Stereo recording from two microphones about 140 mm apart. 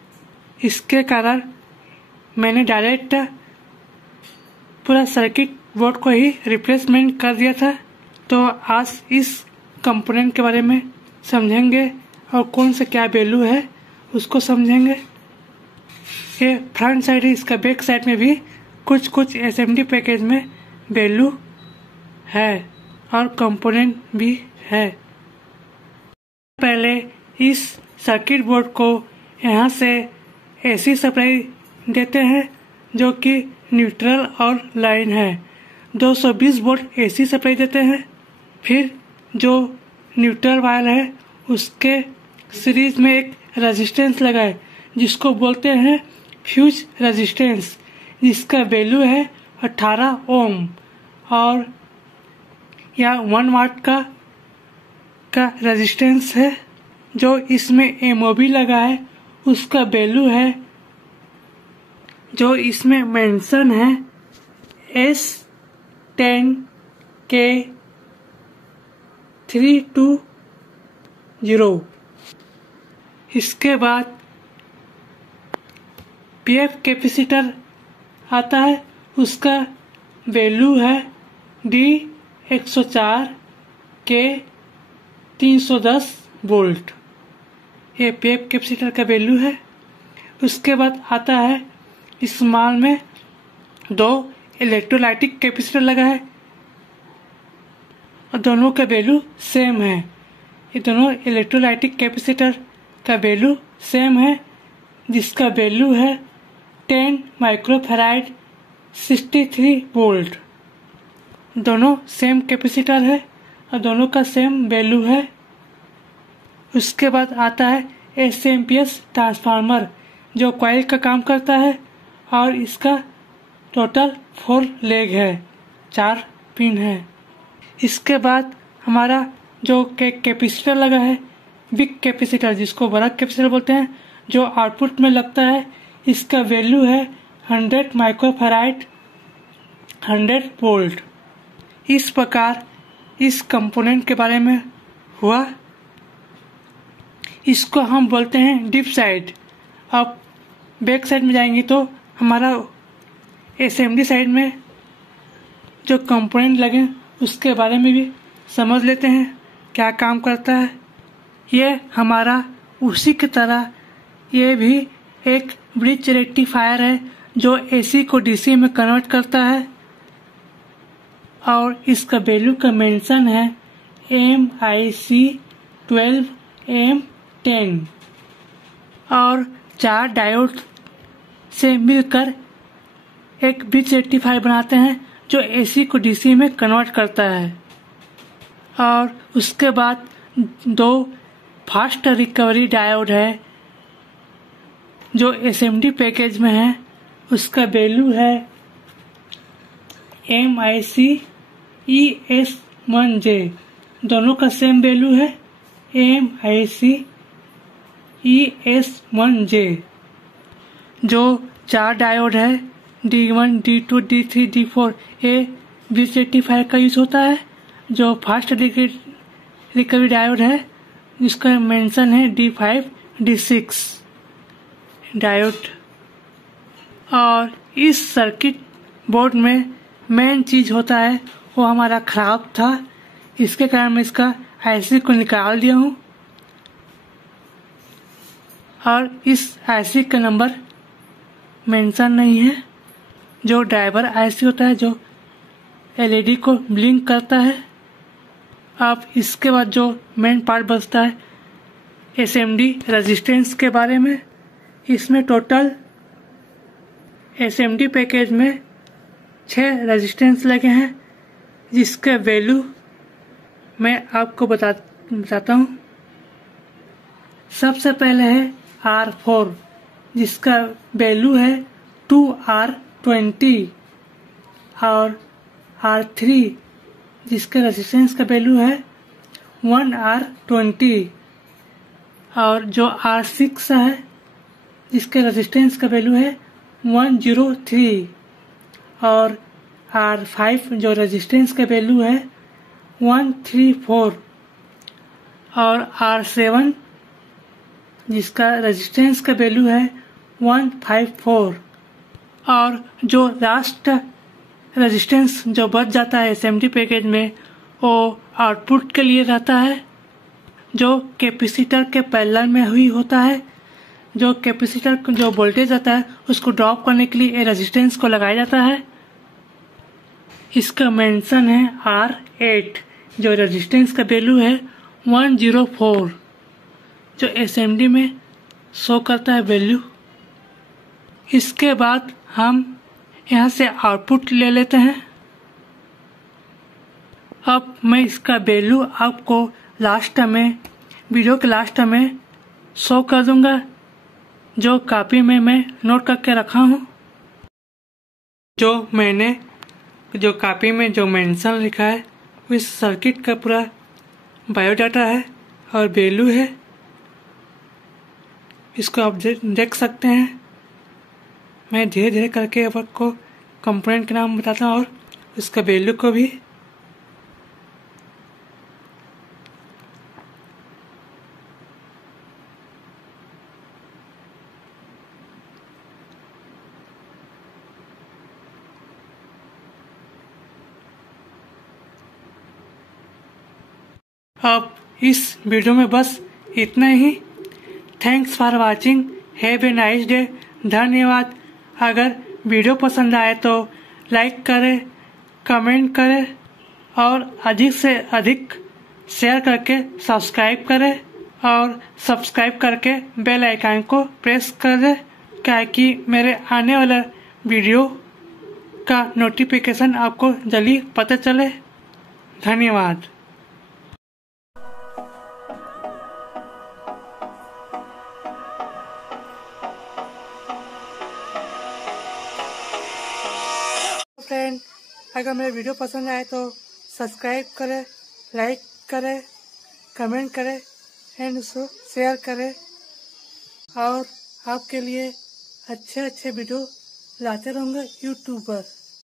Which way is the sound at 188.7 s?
20° right (ahead or behind).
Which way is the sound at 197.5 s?
40° right (ahead or behind).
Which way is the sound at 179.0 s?
20° right (ahead or behind).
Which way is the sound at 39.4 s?
25° right (ahead or behind).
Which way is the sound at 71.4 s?
5° right (ahead or behind).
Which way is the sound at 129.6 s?
35° right (ahead or behind).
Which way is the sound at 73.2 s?
10° right (ahead or behind).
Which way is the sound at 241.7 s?
30° right (ahead or behind).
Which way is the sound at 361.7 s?
Centre (ahead or behind).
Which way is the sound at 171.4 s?
25° right (ahead or behind).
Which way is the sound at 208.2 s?
45° right (ahead or behind).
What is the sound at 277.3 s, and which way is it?
Speech, 25° right (ahead or behind).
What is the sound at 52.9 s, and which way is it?
A woman's voice, 25° right (ahead or behind).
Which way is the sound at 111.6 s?
25° right (ahead or behind).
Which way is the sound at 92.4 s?
25° right (ahead or behind).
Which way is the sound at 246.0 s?
30° right (ahead or behind).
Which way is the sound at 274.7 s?
25° right (ahead or behind).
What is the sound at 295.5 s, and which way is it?
Speech, 10° right (ahead or behind).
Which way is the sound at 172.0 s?
40° right (ahead or behind).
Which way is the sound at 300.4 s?
25° right (ahead or behind).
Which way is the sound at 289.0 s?
25° right (ahead or behind).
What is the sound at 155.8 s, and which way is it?
A woman's voice, 15° right (ahead or behind).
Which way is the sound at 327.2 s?
Centre (ahead or behind).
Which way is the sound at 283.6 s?
25° right (ahead or behind).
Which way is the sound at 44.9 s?
35° right (ahead or behind).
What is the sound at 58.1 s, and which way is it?
Speech, 30° right (ahead or behind).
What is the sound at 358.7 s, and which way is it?
Speech, centre (ahead or behind).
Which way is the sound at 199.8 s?
50° right (ahead or behind).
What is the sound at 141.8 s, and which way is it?
A woman's voice, 15° right (ahead or behind).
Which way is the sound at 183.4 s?
35° right (ahead or behind).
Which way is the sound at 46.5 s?
25° right (ahead or behind).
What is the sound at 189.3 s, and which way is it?
Speech, 35° right (ahead or behind).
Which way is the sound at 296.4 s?
20° right (ahead or behind).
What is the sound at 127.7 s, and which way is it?
Speech, 20° right (ahead or behind).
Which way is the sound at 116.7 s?
20° right (ahead or behind).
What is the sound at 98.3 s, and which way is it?
Speech, 20° right (ahead or behind).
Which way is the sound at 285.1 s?
25° right (ahead or behind).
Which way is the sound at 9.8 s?
25° right (ahead or behind).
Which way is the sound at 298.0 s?
25° right (ahead or behind).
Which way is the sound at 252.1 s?
5° left (ahead or behind).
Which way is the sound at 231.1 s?
30° right (ahead or behind).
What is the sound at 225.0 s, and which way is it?
Speech, 15° right (ahead or behind).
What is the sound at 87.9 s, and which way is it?
Speech, 20° right (ahead or behind).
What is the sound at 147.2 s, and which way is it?
A woman's voice, 15° right (ahead or behind).